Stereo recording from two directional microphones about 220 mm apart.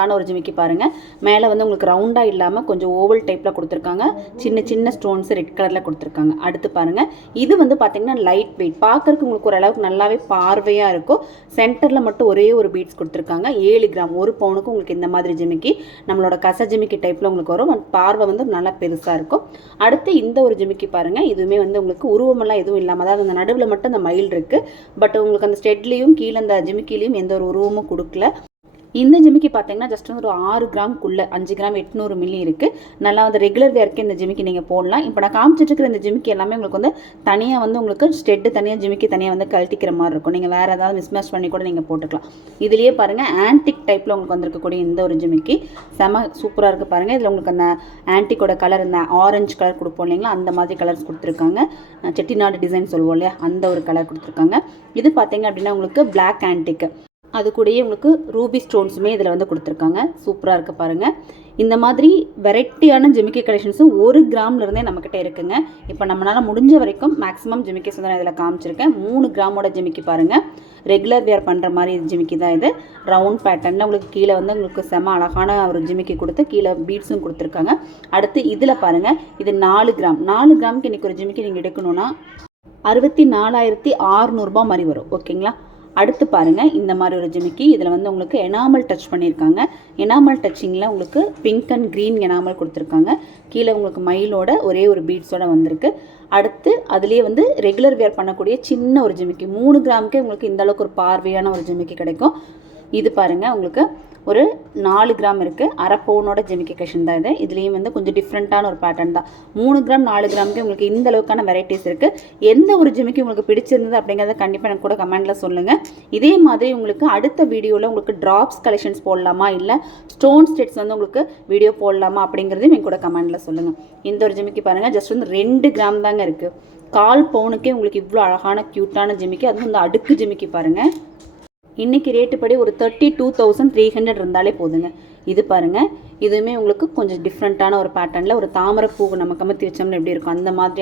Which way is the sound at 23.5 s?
30° right (ahead or behind).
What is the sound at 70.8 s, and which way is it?
A woman's voice, 25° right (ahead or behind).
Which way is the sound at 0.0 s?
25° right (ahead or behind).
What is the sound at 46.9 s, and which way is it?
A woman's voice, 30° right (ahead or behind).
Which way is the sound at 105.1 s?
25° right (ahead or behind).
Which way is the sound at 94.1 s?
25° right (ahead or behind).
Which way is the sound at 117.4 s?
30° right (ahead or behind).